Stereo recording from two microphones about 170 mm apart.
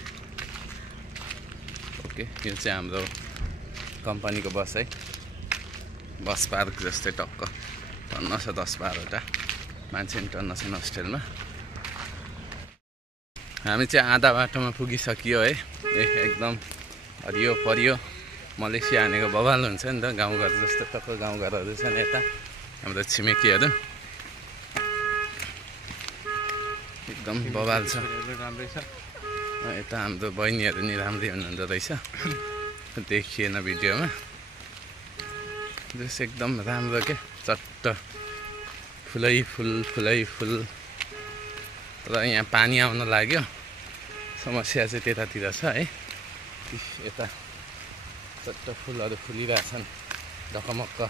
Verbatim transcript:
Okay यो चाहिँ हाम्रो कम्पनीको बस है, बस पार्क जस्तै टक्क टन्न छ दस बाह्रवटा मान्छे टन्न छन् हस्टेलमा। हामी चाहिँ आधा बाटोमा पुगिसकियो है, ए एकदम हरियो परियो मलेसिया हानेको बवाल हुन्छ नि त, गाउँघर जस्तो टक्क गाउँघरहरू छन् यता हाम्रो छिमेकीहरू, एकदम बवाल छ। राम्रै छ यता हाम्रो बहिनीहरू नि राम्रै हुनुहुँदो रहेछ, देखिएन भिडियोमा। जस एकदम राम्रो के चट्ट फुलै फुल फुलै फुल। र यहाँ पानी आउन लाग्यो, समस्या चाहिँ त्यतातिर छ है, यता चट्ट फुलहरू फुलिरहेछन् ढकमक्क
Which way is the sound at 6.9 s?
20° left (ahead or behind).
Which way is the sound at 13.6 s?
Centre (ahead or behind).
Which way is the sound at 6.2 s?
Centre (ahead or behind).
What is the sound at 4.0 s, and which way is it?
Speech, 15° right (ahead or behind).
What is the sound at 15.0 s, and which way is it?
Speech, 5° right (ahead or behind).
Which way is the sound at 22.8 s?
15° left (ahead or behind).